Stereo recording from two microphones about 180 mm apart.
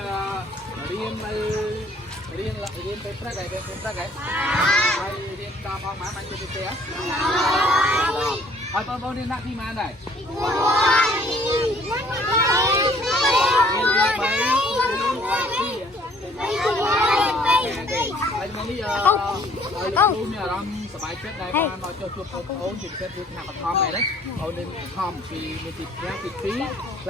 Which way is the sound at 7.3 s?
Centre (ahead or behind).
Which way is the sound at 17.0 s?
5° right (ahead or behind).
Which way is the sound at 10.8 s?
Centre (ahead or behind).